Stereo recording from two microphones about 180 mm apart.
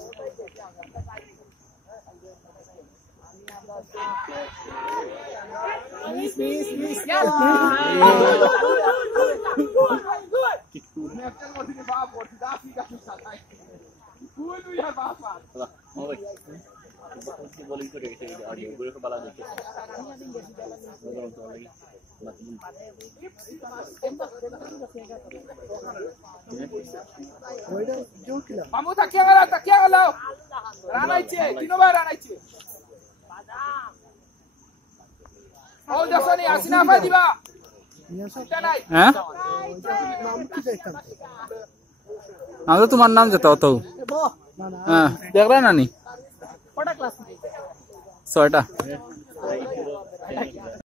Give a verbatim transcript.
Miss, miss, miss. Vamos takiya gala, takiya gala. Rana iche, tino bar rana iche. Oh, jasani asina apa diba? Hah? Aku tuh mana namanya tahu tahu. Ah, dia kerana nih. Soalnya.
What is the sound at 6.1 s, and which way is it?
Speech, 20° left (ahead or behind).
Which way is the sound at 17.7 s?
20° right (ahead or behind).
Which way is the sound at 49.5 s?
20° left (ahead or behind).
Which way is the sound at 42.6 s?
15° right (ahead or behind).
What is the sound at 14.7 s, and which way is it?
A man's voice, 25° left (ahead or behind).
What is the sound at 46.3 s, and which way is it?
Snake, 15° left (ahead or behind).